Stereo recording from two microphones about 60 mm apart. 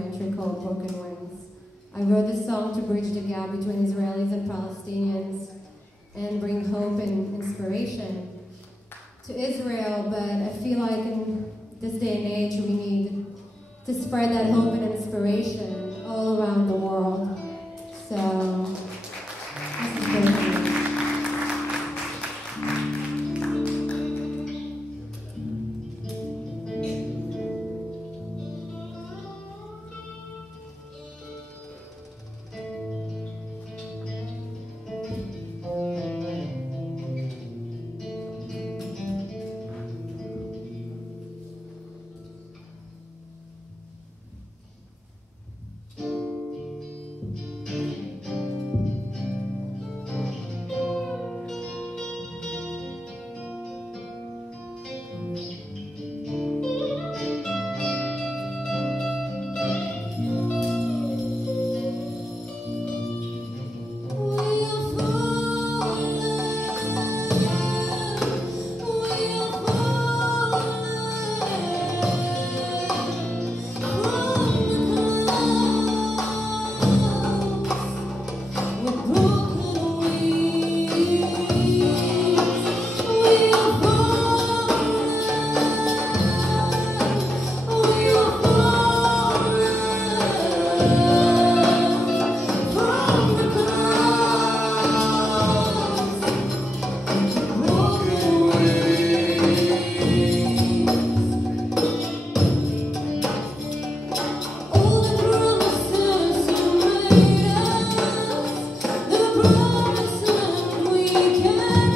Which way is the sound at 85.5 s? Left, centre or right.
Centre.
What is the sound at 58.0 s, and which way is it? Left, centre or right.
Music, centre.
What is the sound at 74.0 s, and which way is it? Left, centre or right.
Music, centre.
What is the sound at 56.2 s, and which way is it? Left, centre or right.
Music, centre.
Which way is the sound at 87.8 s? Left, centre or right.
Centre.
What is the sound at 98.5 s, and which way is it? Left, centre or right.
Music, centre.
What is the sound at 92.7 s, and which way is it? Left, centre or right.
Music, centre.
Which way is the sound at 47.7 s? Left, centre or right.
Centre.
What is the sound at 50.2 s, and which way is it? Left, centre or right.
Music, centre.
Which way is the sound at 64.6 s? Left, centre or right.
Centre.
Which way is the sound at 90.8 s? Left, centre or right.
Centre.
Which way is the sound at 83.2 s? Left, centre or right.
Centre.